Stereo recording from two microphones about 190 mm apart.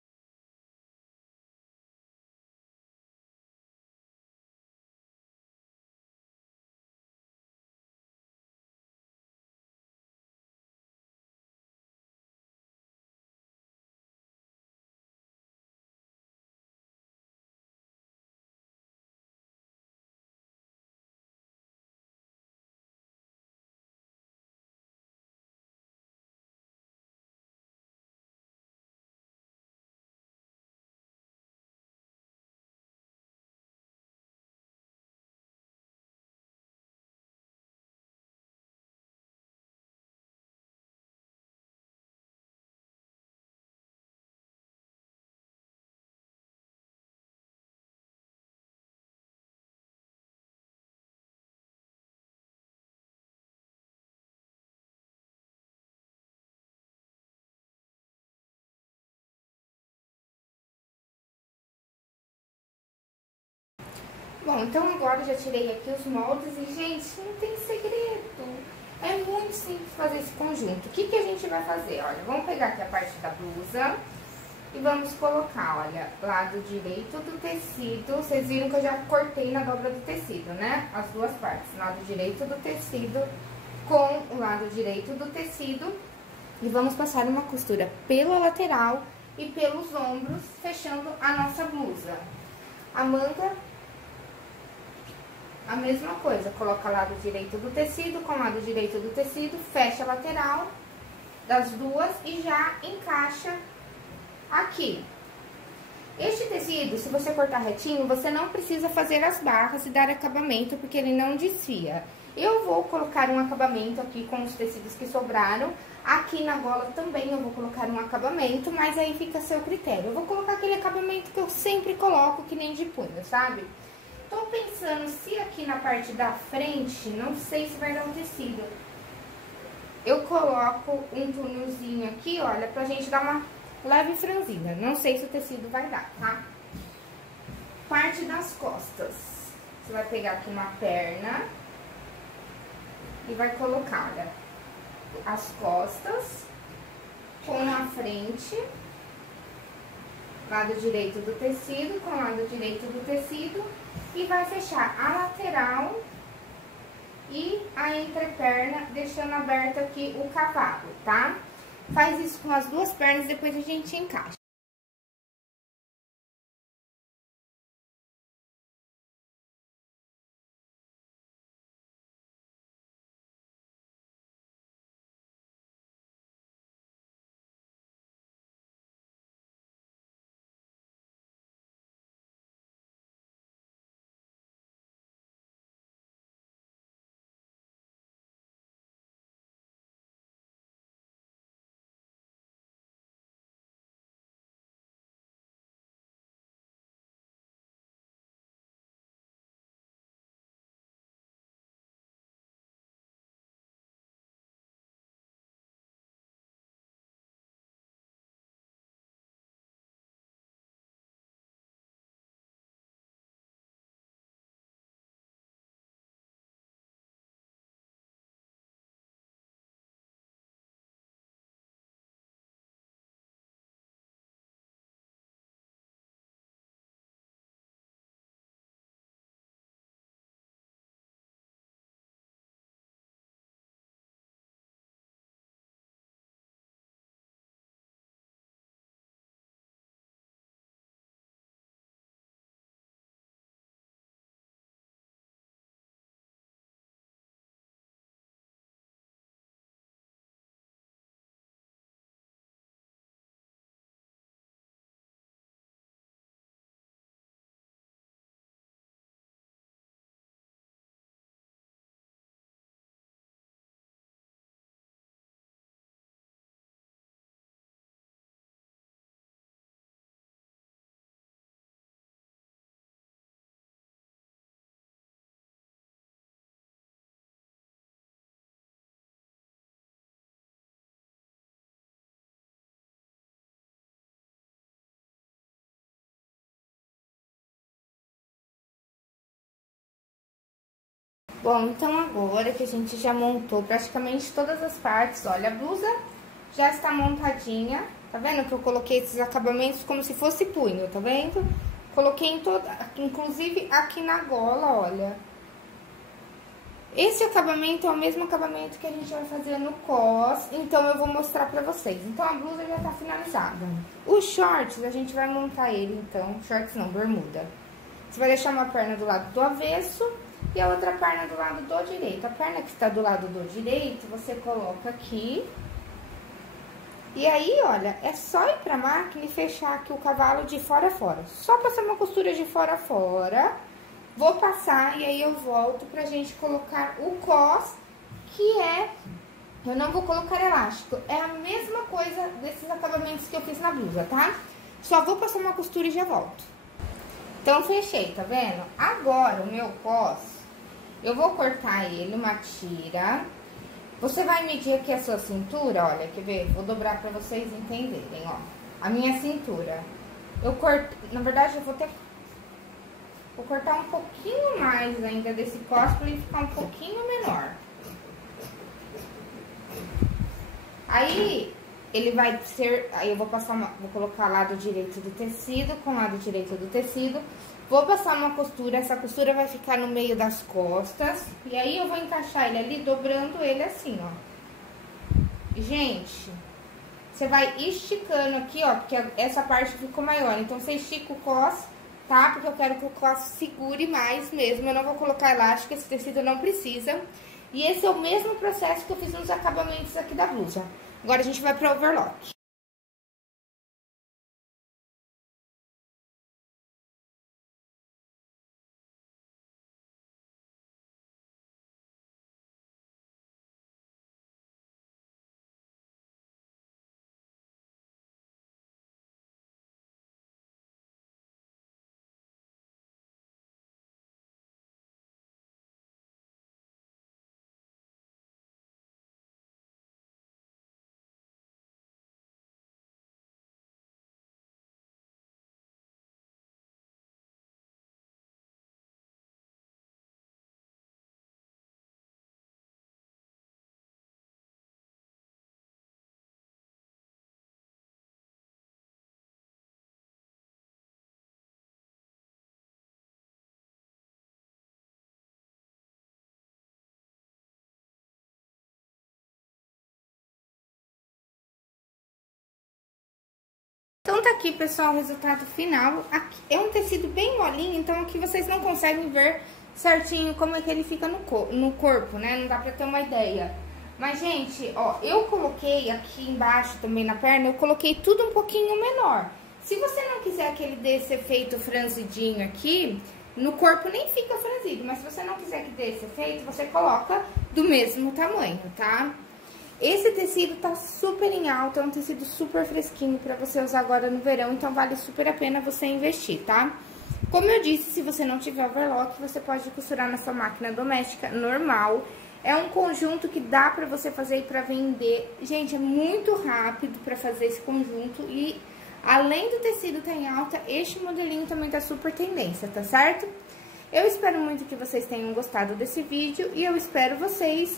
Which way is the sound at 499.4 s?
10° left (ahead or behind).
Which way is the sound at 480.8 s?
50° left (ahead or behind).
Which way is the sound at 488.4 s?
45° left (ahead or behind).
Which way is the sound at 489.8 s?
15° left (ahead or behind).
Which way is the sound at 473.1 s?
25° left (ahead or behind).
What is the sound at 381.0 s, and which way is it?
A woman's voice, 35° left (ahead or behind).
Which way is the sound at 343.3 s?
25° left (ahead or behind).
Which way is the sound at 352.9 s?
25° left (ahead or behind).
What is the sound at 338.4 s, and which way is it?
A woman's voice, 20° left (ahead or behind).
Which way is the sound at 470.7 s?
15° left (ahead or behind).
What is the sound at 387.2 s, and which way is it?
A woman's voice, 30° left (ahead or behind).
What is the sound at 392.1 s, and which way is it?
A woman's voice, 30° left (ahead or behind).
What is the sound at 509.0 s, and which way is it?
A woman's voice, 40° left (ahead or behind).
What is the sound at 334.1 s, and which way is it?
A woman's voice, 35° left (ahead or behind).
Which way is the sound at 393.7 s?
45° left (ahead or behind).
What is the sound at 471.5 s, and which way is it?
A woman's voice, 35° left (ahead or behind).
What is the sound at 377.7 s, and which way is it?
A woman's voice, 25° left (ahead or behind).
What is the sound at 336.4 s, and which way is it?
A child's voice, 50° left (ahead or behind).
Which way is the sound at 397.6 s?
30° left (ahead or behind).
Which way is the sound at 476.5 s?
35° left (ahead or behind).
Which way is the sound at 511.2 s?
20° left (ahead or behind).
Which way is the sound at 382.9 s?
35° left (ahead or behind).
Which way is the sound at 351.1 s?
25° left (ahead or behind).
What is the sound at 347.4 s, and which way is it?
A woman's voice, 30° left (ahead or behind).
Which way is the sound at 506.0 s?
40° left (ahead or behind).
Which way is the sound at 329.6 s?
30° left (ahead or behind).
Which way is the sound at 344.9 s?
40° left (ahead or behind).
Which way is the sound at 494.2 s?
15° left (ahead or behind).